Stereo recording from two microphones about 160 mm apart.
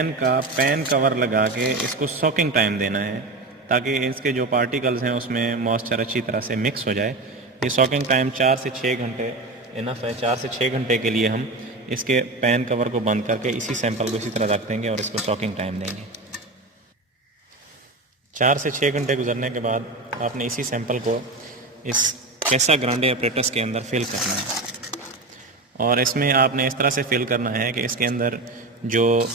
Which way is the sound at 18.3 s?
55° right (ahead or behind).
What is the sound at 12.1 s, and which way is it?
A man's voice, 50° right (ahead or behind).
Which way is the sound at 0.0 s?
65° right (ahead or behind).